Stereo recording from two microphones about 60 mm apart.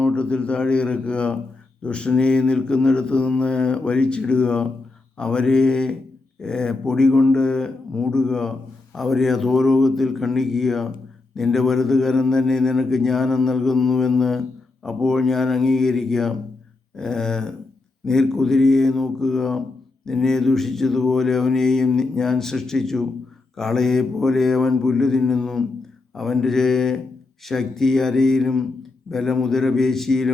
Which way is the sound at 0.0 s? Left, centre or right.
Centre.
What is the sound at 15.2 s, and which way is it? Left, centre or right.
Speech, centre.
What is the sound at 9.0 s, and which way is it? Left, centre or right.
A man's voice, centre.